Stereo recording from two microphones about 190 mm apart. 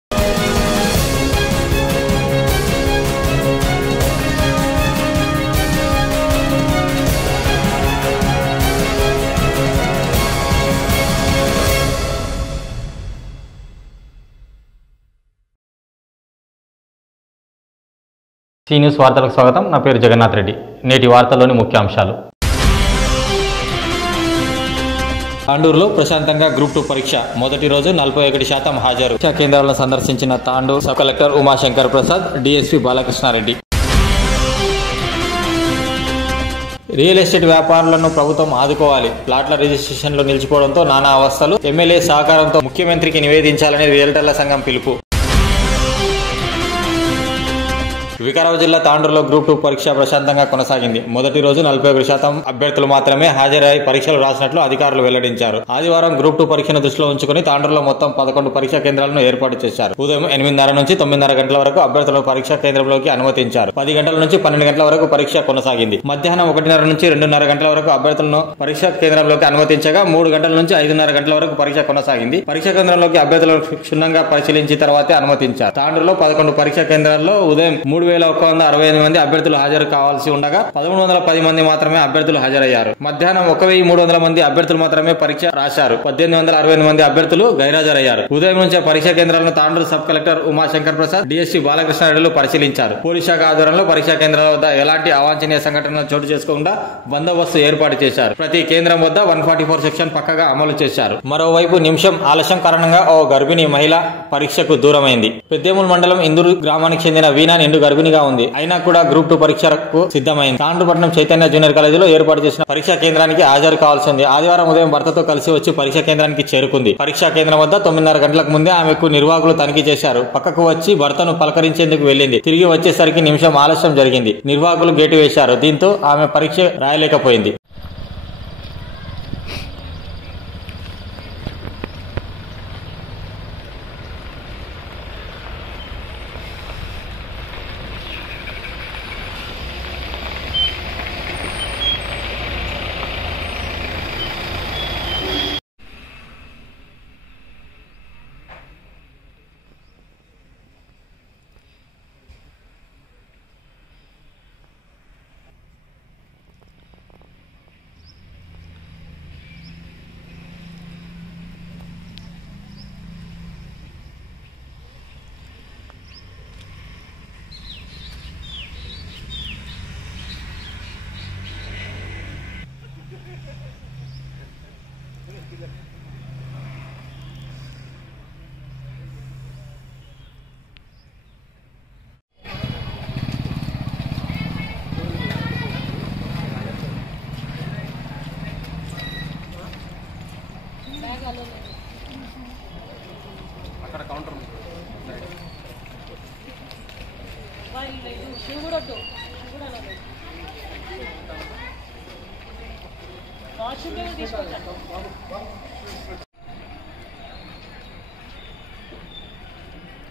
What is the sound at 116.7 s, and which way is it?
A man's voice, 35° left (ahead or behind).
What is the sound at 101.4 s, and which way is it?
A man's voice, 30° left (ahead or behind).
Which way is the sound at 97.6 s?
50° left (ahead or behind).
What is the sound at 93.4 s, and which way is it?
A man's voice, 50° left (ahead or behind).